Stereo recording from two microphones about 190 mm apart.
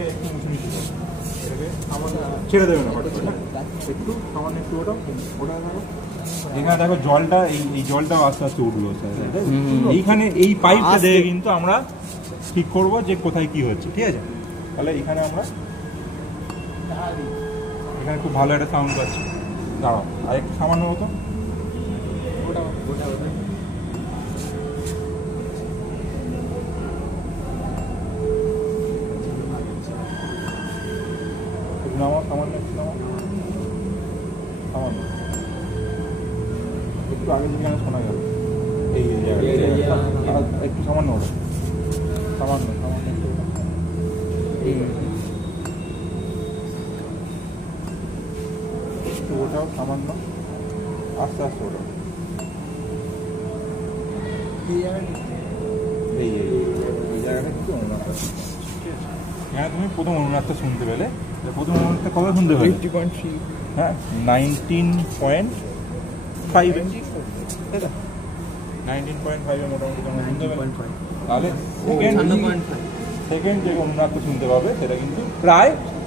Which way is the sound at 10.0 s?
35° left (ahead or behind).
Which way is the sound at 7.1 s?
25° left (ahead or behind).